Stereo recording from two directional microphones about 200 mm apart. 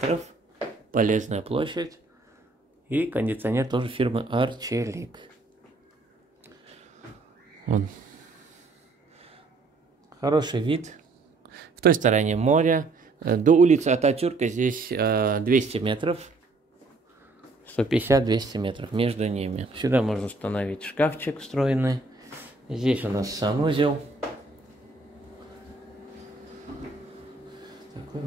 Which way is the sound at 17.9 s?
15° right (ahead or behind).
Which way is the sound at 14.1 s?
35° right (ahead or behind).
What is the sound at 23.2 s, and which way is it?
Speech, 15° right (ahead or behind).